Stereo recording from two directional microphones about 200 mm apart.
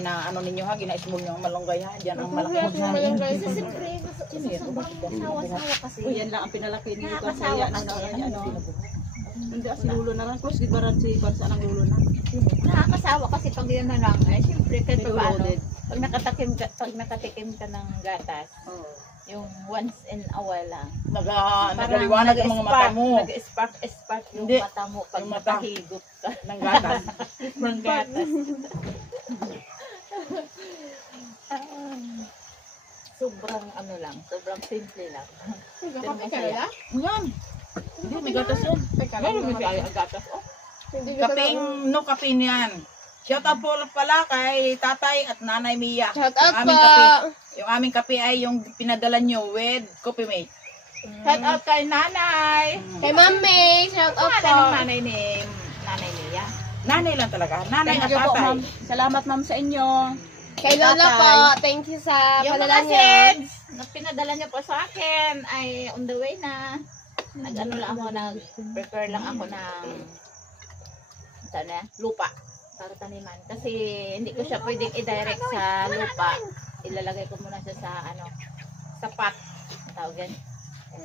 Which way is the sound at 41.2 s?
10° left (ahead or behind).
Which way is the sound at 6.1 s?
20° right (ahead or behind).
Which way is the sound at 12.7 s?
10° right (ahead or behind).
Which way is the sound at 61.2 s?
25° left (ahead or behind).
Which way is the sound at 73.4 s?
10° right (ahead or behind).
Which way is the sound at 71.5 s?
10° right (ahead or behind).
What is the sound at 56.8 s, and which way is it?
Speech, 10° left (ahead or behind).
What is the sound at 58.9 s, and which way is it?
A woman's voice, 20° right (ahead or behind).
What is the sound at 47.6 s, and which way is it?
Speech, 10° left (ahead or behind).